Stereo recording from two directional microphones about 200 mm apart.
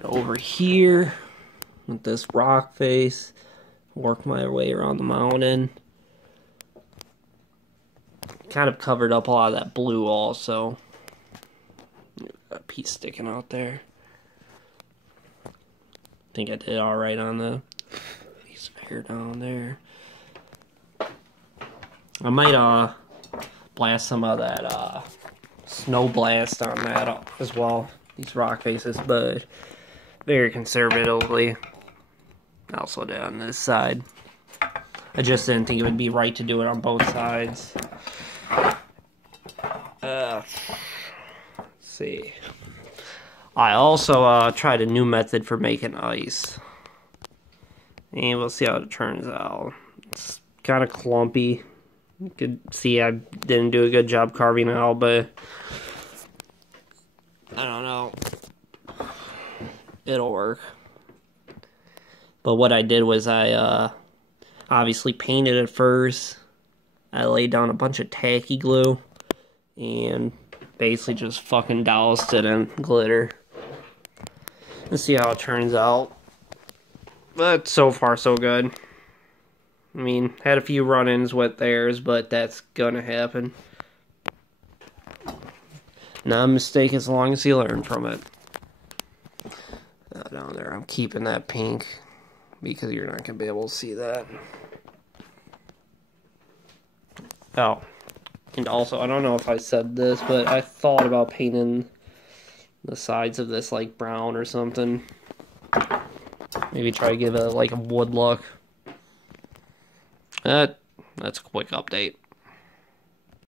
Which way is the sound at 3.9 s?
40° right (ahead or behind).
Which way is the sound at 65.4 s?
75° right (ahead or behind).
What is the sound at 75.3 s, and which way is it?
Speech, 5° left (ahead or behind).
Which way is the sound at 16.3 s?
25° right (ahead or behind).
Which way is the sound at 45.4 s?
10° left (ahead or behind).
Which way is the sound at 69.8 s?
20° right (ahead or behind).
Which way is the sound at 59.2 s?
35° right (ahead or behind).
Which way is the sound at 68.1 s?
90° right.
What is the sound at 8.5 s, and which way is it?
Speech, 20° right (ahead or behind).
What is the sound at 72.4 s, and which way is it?
Speech, 20° right (ahead or behind).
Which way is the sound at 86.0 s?
15° right (ahead or behind).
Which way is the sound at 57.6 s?
30° right (ahead or behind).